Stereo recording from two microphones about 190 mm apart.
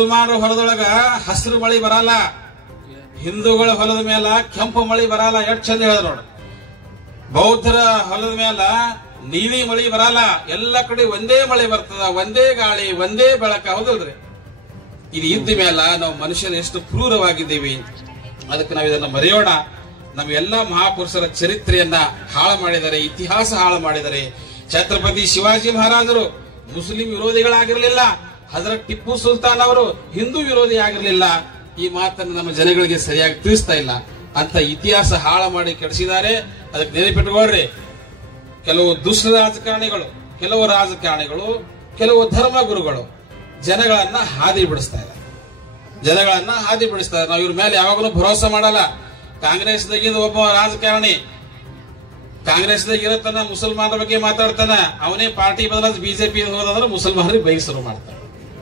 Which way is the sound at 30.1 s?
60° left (ahead or behind).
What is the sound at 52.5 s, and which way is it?
A man's voice, 60° left (ahead or behind).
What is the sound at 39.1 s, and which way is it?
A man's voice, 60° left (ahead or behind).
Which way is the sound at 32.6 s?
50° left (ahead or behind).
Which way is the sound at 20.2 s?
55° left (ahead or behind).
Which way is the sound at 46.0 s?
60° left (ahead or behind).